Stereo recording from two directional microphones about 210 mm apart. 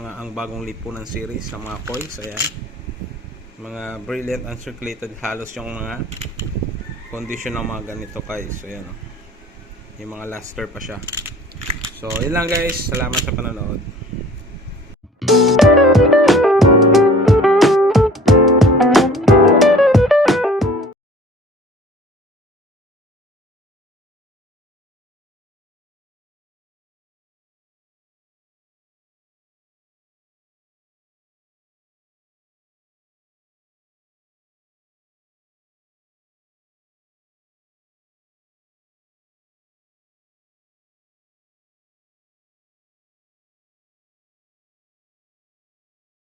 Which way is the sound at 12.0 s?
10° right (ahead or behind).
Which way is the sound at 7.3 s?
35° right (ahead or behind).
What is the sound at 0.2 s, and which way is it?
A man's voice, 5° right (ahead or behind).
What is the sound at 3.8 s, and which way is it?
A man's voice, 5° left (ahead or behind).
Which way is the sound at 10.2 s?
5° left (ahead or behind).